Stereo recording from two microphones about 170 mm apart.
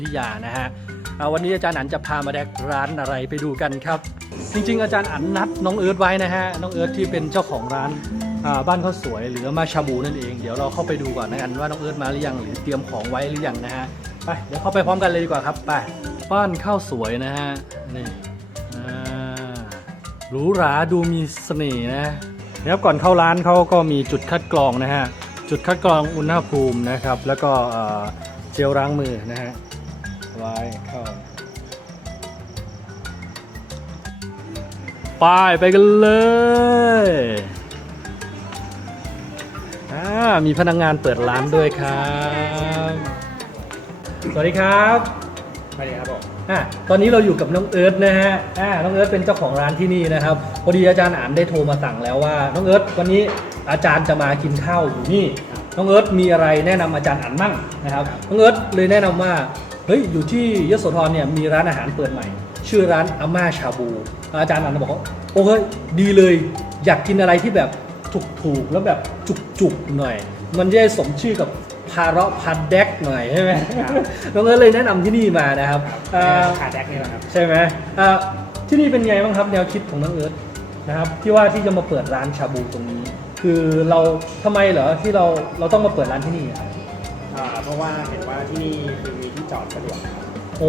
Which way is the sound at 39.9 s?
10° left (ahead or behind).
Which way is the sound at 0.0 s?
Centre (ahead or behind).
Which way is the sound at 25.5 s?
Centre (ahead or behind).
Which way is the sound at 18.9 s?
5° left (ahead or behind).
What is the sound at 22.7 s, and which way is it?
Speech, 15° left (ahead or behind).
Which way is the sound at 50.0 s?
Centre (ahead or behind).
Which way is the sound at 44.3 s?
5° right (ahead or behind).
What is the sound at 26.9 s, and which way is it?
Speech, 15° left (ahead or behind).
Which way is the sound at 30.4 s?
5° left (ahead or behind).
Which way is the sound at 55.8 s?
Centre (ahead or behind).